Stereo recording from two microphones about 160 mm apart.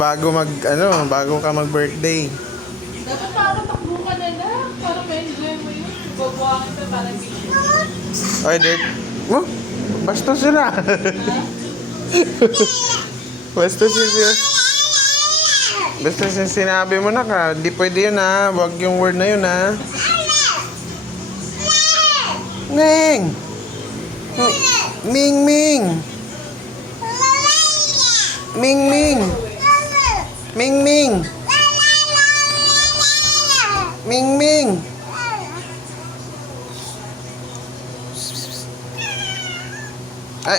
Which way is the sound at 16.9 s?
5° right (ahead or behind).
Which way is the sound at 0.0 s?
15° left (ahead or behind).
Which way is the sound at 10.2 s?
15° left (ahead or behind).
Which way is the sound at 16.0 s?
20° right (ahead or behind).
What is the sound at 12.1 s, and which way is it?
A child's voice, 30° right (ahead or behind).